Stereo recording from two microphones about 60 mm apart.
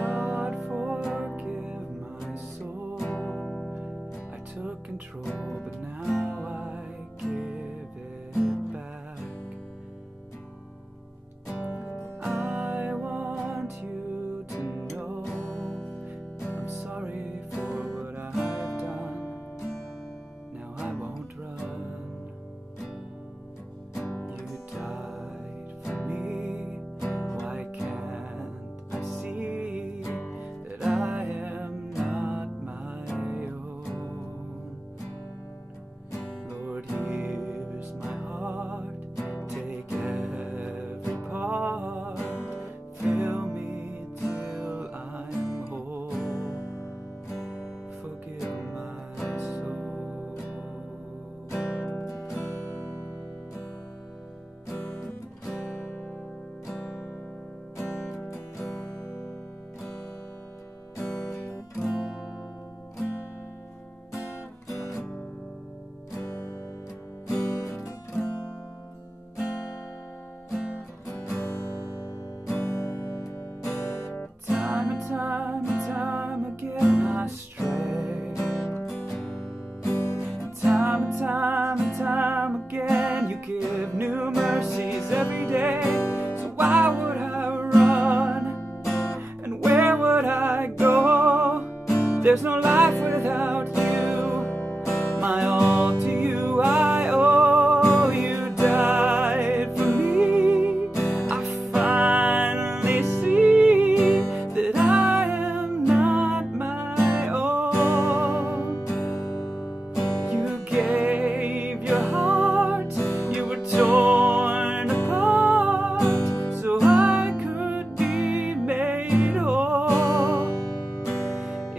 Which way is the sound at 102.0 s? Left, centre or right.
Right.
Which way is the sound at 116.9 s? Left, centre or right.
Right.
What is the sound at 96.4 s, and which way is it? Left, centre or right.
Music, centre.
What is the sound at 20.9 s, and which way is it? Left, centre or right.
Music, right.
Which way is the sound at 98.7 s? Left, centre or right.
Right.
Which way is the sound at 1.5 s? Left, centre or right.
Centre.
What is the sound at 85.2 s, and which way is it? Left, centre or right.
Music, right.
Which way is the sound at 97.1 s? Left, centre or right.
Centre.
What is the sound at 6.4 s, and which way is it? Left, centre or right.
Music, right.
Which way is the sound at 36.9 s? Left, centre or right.
Right.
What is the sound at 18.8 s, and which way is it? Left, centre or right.
Music, right.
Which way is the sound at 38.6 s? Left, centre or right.
Right.